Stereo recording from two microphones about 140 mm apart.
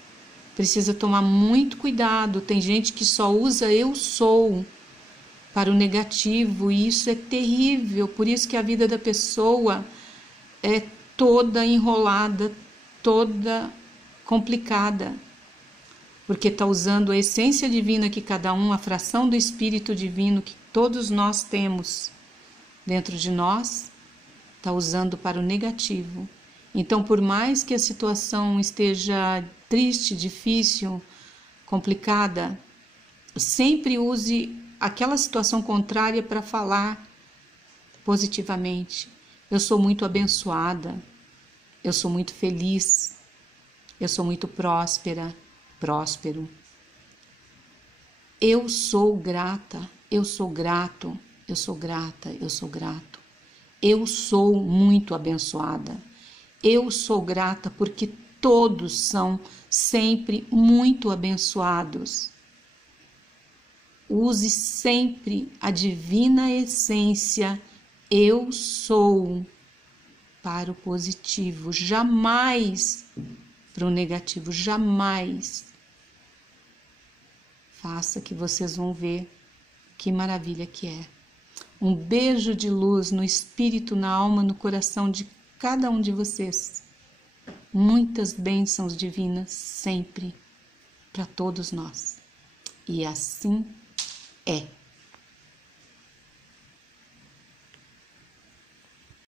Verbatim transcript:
Precisa tomar muito cuidado. Tem gente que só usa eu sou para o negativo e isso é terrível. Por isso que a vida da pessoa é toda enrolada, toda complicada. Porque está usando a essência divina que cada um, a fração do Espírito Divino que todos nós temos dentro de nós, está usando para o negativo. Então, por mais que a situação esteja triste, difícil, complicada, sempre use aquela situação contrária para falar positivamente. Eu sou muito abençoada, eu sou muito feliz, eu sou muito próspera, próspero. Eu sou grata, eu sou grato, eu sou grata, eu sou grato. Eu sou muito abençoada. Eu sou grata porque todos são sempre muito abençoados. Use sempre a divina essência eu sou para o positivo, jamais para o negativo, jamais. Faça que vocês vão ver que maravilha que é. Um beijo de luz no espírito, na alma, no coração de cada um de vocês. Muitas bênçãos divinas sempre para todos nós. E assim é.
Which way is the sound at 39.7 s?
5° right (ahead or behind).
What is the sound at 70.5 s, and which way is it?
A woman's voice, 5° right (ahead or behind).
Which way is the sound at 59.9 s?
5° right (ahead or behind).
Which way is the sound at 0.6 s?
5° right (ahead or behind).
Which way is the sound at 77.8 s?
5° right (ahead or behind).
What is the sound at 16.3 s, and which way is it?
Speech, 5° right (ahead or behind).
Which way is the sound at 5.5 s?
5° right (ahead or behind).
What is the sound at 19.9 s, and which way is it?
A woman's voice, 5° right (ahead or behind).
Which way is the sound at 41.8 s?
5° right (ahead or behind).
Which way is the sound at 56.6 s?
Centre (ahead or behind).